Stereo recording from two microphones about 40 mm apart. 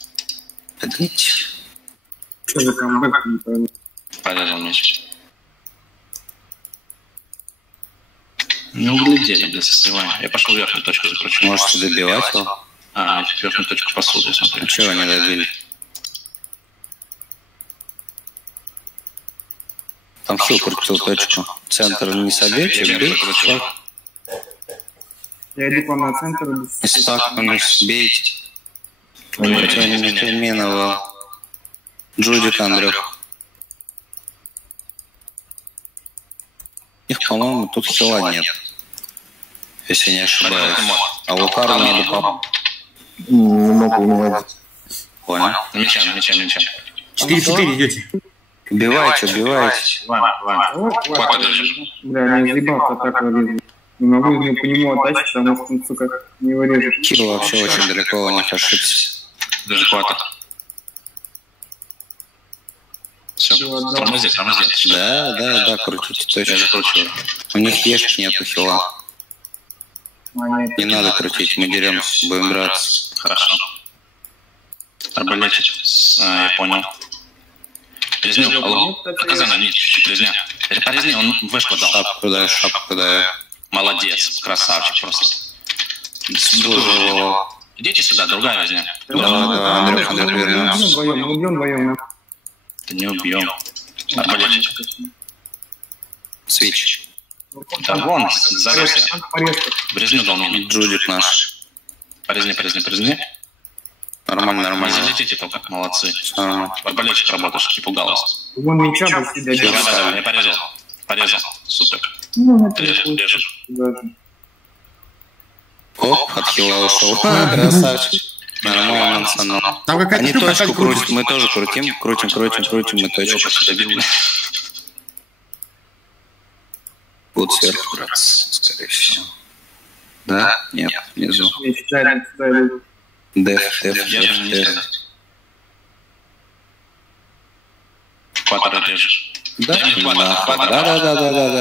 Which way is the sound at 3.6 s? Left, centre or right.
Centre.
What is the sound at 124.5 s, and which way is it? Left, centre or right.
Music, right.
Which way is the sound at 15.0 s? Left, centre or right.
Centre.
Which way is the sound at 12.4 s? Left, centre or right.
Centre.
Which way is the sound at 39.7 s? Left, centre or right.
Centre.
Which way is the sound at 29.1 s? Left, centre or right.
Centre.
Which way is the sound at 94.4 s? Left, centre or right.
Centre.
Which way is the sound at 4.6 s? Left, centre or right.
Centre.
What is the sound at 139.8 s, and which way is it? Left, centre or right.
Speech, centre.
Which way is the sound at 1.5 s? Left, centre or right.
Centre.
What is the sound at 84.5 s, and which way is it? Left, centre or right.
Speech, centre.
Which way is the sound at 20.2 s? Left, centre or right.
Centre.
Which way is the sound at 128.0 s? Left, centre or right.
Centre.